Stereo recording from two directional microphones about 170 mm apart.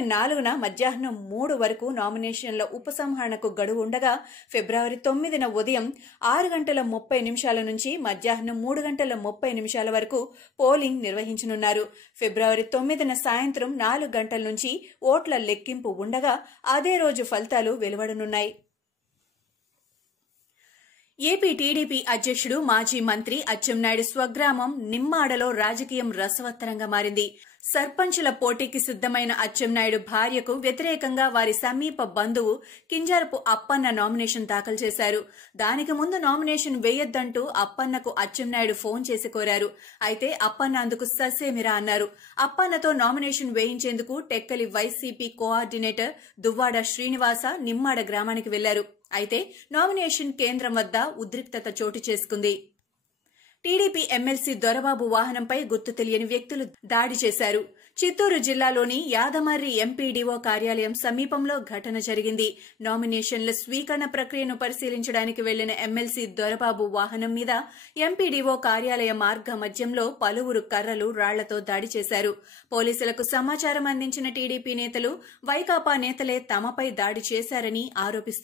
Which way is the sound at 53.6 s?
15° left (ahead or behind).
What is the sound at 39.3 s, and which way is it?
A woman's voice, 20° left (ahead or behind).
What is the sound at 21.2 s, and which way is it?
Speech, 10° left (ahead or behind).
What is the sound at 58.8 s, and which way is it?
A woman's voice, 15° left (ahead or behind).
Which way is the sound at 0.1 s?
15° left (ahead or behind).